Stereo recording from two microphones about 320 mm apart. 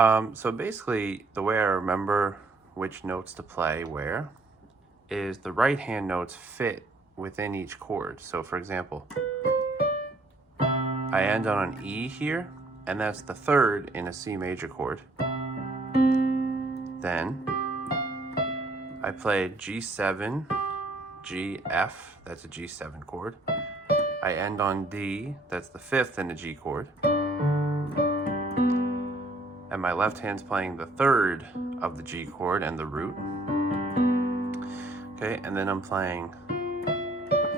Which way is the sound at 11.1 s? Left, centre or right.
Centre.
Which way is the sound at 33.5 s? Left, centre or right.
Centre.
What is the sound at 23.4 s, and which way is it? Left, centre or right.
Music, left.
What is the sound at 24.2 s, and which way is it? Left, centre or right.
Speech, centre.